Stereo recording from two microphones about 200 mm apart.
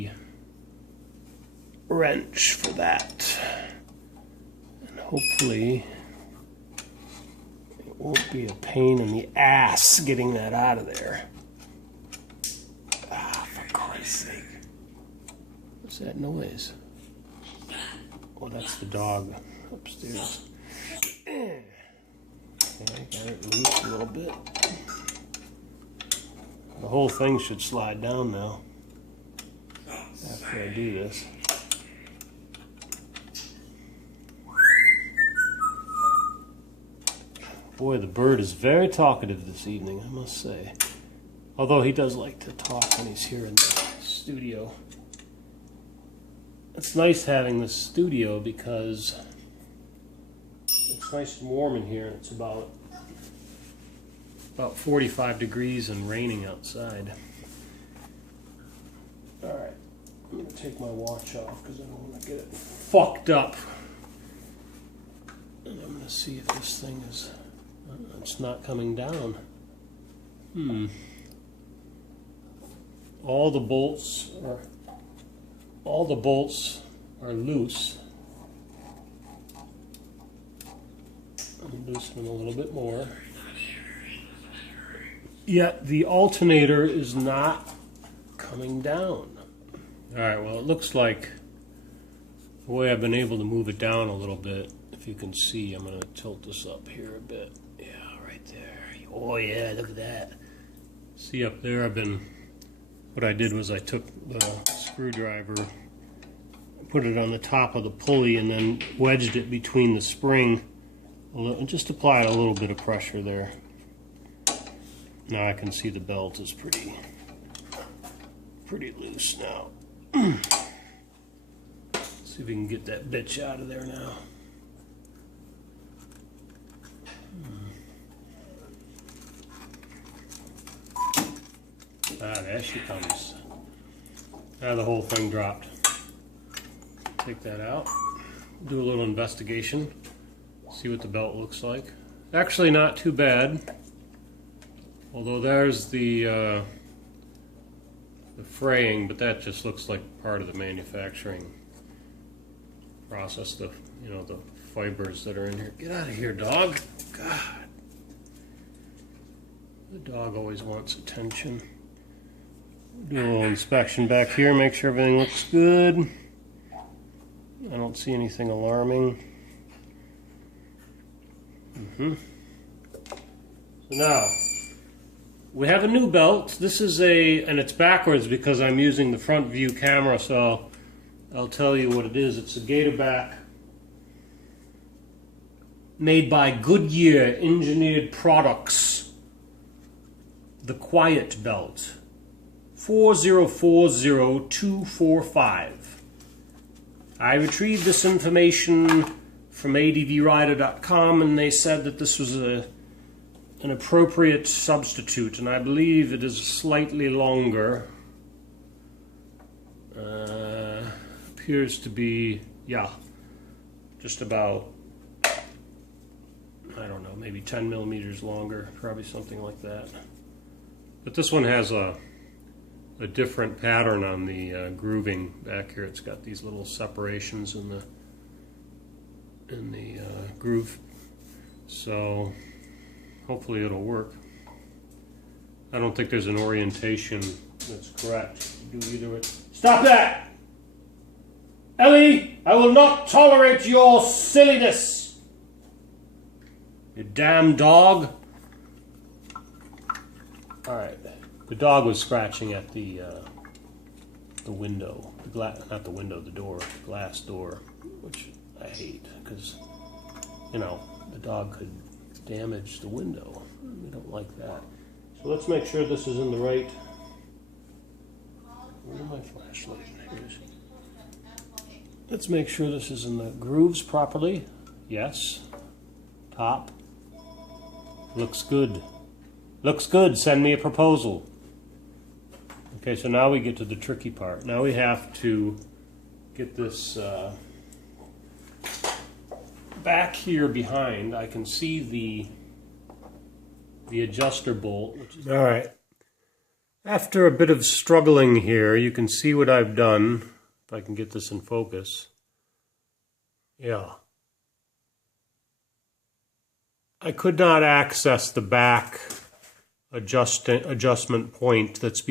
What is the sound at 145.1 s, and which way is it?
Speech, 50° right (ahead or behind).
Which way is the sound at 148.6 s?
50° right (ahead or behind).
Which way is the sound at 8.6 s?
40° right (ahead or behind).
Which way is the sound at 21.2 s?
50° right (ahead or behind).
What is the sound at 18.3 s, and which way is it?
Speech, 45° right (ahead or behind).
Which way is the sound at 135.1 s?
35° right (ahead or behind).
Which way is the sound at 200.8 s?
55° right (ahead or behind).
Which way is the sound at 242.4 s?
45° right (ahead or behind).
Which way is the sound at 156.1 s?
55° right (ahead or behind).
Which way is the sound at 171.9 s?
50° right (ahead or behind).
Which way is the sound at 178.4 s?
45° right (ahead or behind).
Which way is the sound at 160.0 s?
55° right (ahead or behind).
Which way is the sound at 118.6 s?
45° right (ahead or behind).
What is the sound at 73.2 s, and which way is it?
Speech, 45° right (ahead or behind).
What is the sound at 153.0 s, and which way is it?
Speech, 45° right (ahead or behind).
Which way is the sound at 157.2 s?
55° right (ahead or behind).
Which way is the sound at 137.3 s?
50° right (ahead or behind).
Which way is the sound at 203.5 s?
35° right (ahead or behind).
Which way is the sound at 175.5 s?
45° right (ahead or behind).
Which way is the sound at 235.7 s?
50° right (ahead or behind).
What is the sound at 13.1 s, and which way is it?
Tick-tock, 40° right (ahead or behind).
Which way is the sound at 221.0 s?
50° right (ahead or behind).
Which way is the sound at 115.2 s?
45° right (ahead or behind).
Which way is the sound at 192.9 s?
45° right (ahead or behind).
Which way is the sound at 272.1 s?
40° right (ahead or behind).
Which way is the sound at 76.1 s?
30° right (ahead or behind).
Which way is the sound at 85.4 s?
50° right (ahead or behind).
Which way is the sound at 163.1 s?
50° right (ahead or behind).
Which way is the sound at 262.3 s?
25° right (ahead or behind).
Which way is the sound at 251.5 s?
25° right (ahead or behind).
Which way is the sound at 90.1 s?
50° right (ahead or behind).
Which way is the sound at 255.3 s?
25° right (ahead or behind).